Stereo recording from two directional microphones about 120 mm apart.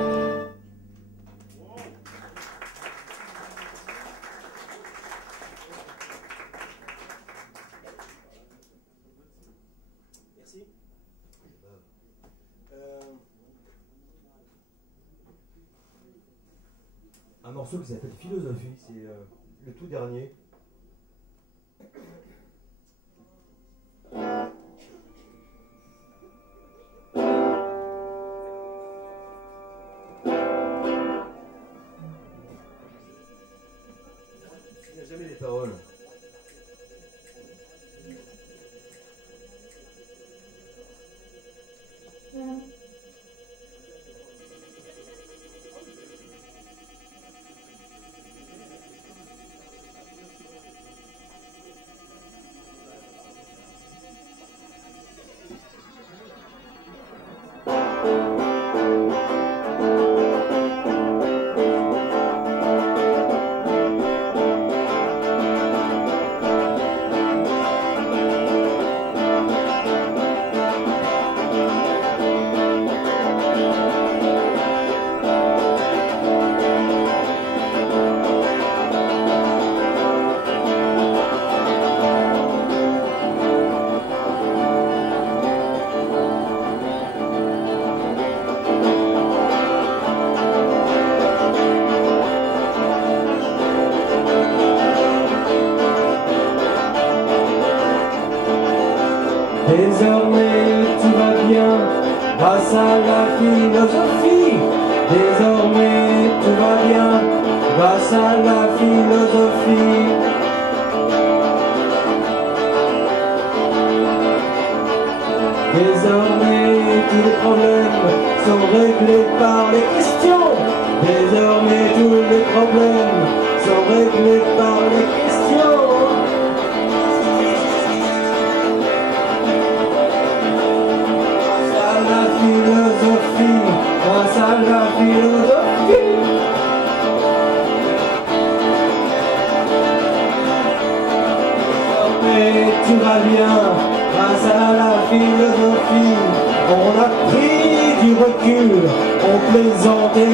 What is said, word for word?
Merci. Euh... Un morceau qui s'appelle Philosophie, c'est euh, le tout dernier. Il n'y a jamais les paroles. Désormais tout va bien grâce à la philosophie. Désormais tout va bien grâce à la philosophie. Désormais tous les problèmes sont réglés par les questions. Désormais tous les problèmes sont réglés par les questions. Philosophie, grâce à la philosophie. Mais tout va bien, grâce à la philosophie. On a pris du recul, on plaisantait.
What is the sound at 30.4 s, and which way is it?
Music, 35° left (ahead or behind).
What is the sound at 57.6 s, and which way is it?
Music, 30° left (ahead or behind).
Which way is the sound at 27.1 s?
40° left (ahead or behind).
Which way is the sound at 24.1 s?
40° left (ahead or behind).